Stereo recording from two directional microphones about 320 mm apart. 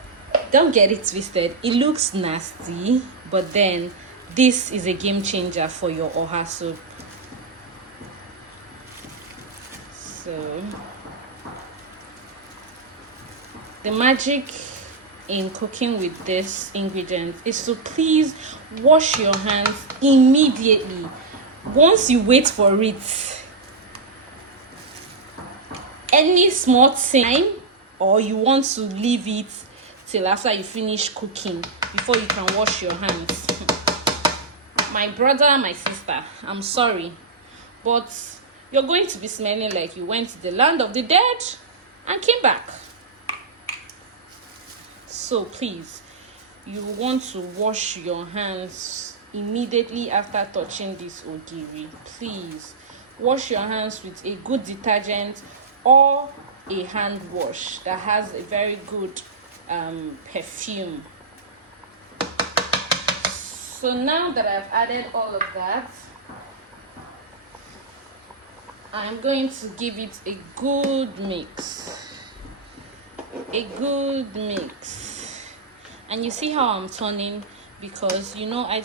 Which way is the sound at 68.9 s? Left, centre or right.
Right.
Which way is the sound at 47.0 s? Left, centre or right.
Right.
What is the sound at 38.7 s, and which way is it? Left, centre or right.
Speech, right.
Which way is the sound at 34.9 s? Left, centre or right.
Right.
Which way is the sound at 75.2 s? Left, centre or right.
Right.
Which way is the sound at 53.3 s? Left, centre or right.
Right.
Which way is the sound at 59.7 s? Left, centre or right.
Right.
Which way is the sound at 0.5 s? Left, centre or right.
Right.